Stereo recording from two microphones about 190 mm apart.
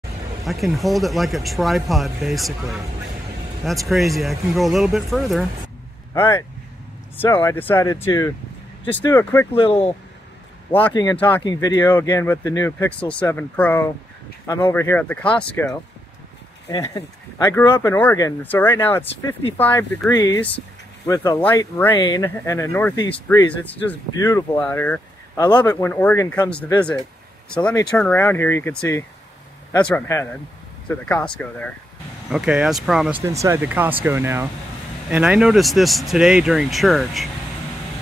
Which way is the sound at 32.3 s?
5° right (ahead or behind).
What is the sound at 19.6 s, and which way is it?
Speech, 10° left (ahead or behind).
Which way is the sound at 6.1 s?
15° left (ahead or behind).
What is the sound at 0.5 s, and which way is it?
Speech, centre (ahead or behind).